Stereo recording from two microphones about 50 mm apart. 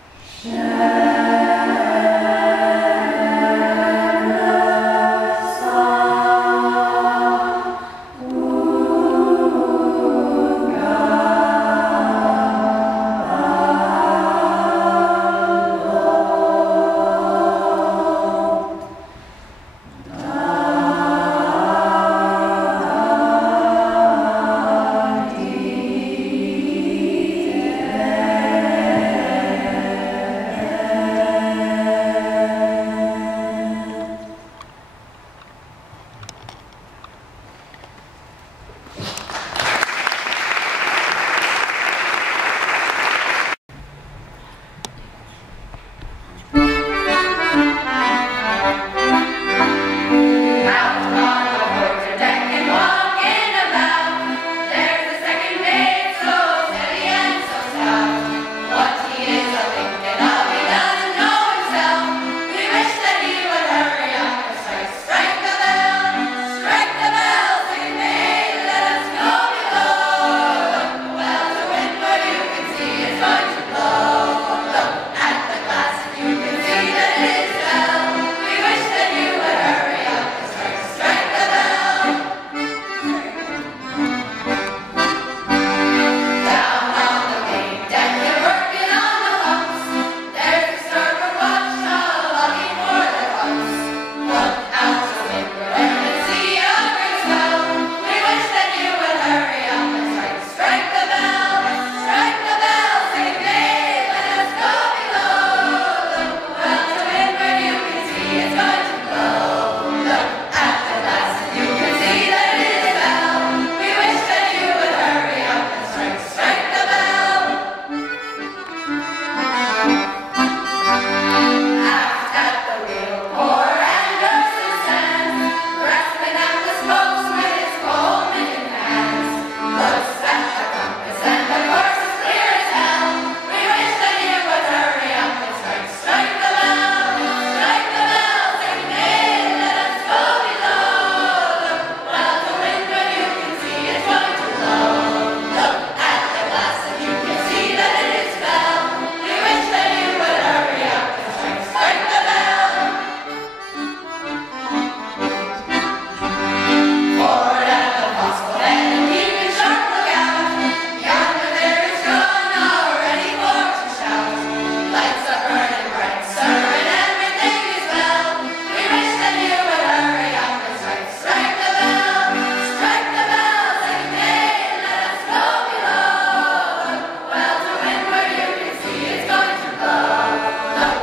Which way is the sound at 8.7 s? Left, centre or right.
Right.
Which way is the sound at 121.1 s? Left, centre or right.
Left.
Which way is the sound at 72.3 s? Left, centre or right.
Centre.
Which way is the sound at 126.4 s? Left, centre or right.
Centre.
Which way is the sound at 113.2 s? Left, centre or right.
Centre.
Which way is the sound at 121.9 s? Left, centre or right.
Left.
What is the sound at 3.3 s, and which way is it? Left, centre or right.
Music, right.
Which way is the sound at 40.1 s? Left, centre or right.
Right.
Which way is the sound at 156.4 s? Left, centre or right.
Centre.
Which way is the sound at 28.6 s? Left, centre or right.
Centre.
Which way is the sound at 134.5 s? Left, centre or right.
Left.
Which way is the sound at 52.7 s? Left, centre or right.
Left.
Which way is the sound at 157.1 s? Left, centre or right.
Centre.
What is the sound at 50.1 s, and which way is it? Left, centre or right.
Music, left.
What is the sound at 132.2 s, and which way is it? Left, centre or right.
Choir, left.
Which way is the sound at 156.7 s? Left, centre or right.
Centre.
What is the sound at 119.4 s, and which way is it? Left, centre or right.
Accordion, right.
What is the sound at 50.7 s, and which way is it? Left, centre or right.
Music, left.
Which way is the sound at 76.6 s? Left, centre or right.
Centre.